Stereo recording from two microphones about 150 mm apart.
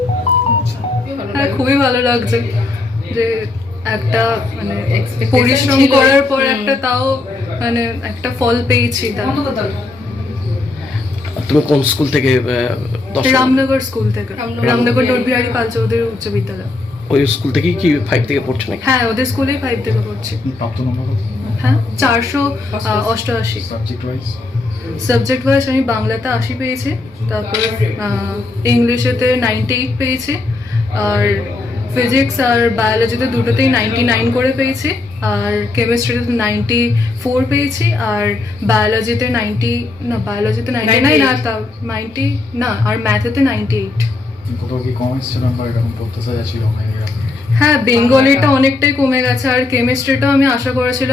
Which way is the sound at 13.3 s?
20° right (ahead or behind).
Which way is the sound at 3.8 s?
20° right (ahead or behind).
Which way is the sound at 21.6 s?
20° right (ahead or behind).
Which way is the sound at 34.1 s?
20° right (ahead or behind).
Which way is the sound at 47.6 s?
20° right (ahead or behind).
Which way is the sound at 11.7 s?
5° right (ahead or behind).